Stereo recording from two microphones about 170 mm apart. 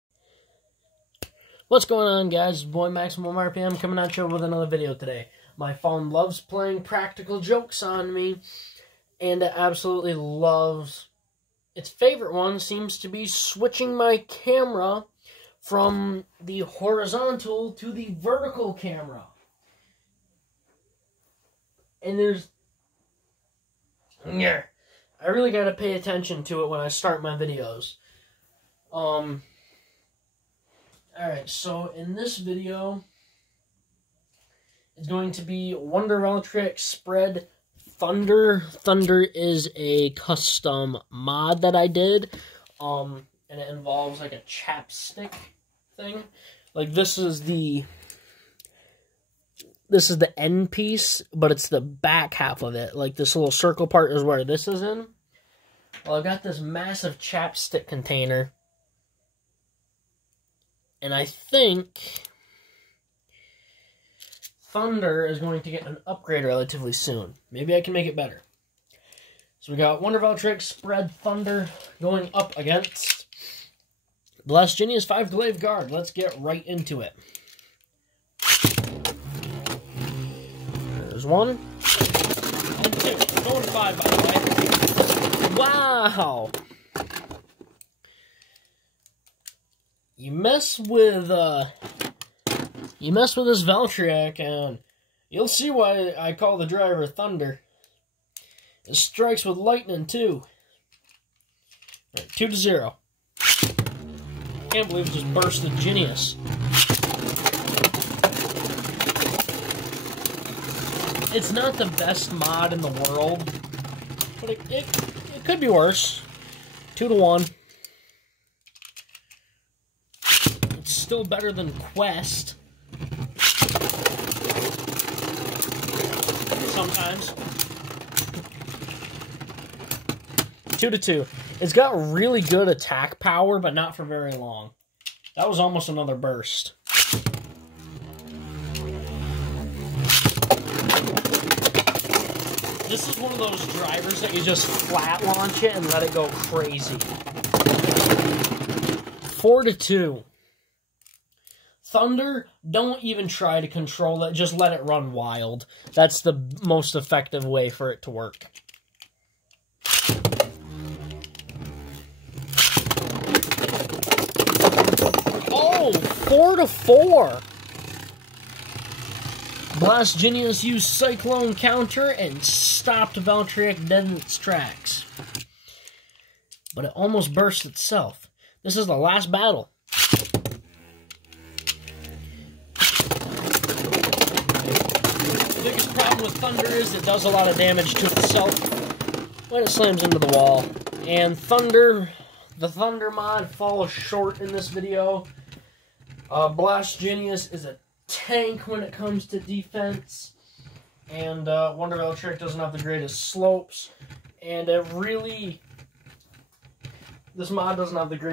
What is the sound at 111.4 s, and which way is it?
Speech, 30° left (ahead or behind).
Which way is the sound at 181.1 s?
60° left (ahead or behind).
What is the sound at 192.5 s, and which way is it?
Speech, 20° left (ahead or behind).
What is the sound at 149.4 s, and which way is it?
Speech, 30° left (ahead or behind).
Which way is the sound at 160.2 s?
15° right (ahead or behind).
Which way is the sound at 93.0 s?
30° left (ahead or behind).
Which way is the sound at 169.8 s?
20° left (ahead or behind).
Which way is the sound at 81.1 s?
20° left (ahead or behind).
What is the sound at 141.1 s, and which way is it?
Typewriter, 20° right (ahead or behind).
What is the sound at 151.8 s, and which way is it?
Speech, 50° left (ahead or behind).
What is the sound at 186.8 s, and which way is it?
Speech, 40° left (ahead or behind).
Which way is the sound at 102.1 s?
55° left (ahead or behind).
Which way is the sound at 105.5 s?
40° left (ahead or behind).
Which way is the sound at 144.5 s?
25° left (ahead or behind).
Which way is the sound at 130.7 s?
15° left (ahead or behind).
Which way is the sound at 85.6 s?
35° left (ahead or behind).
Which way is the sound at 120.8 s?
45° left (ahead or behind).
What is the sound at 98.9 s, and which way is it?
Speech, 50° left (ahead or behind).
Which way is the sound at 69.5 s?
50° left (ahead or behind).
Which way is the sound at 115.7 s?
40° left (ahead or behind).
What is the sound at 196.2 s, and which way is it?
Speech, 20° left (ahead or behind).